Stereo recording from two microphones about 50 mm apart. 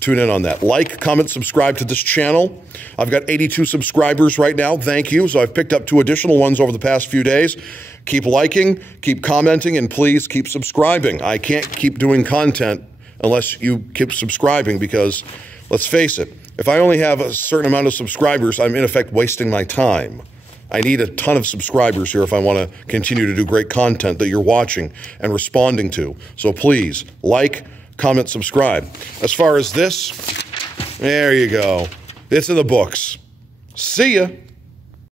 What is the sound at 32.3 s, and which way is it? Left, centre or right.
Speech, centre.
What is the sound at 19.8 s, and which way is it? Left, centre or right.
Speech, left.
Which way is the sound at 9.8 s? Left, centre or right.
Left.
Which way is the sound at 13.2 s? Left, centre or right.
Left.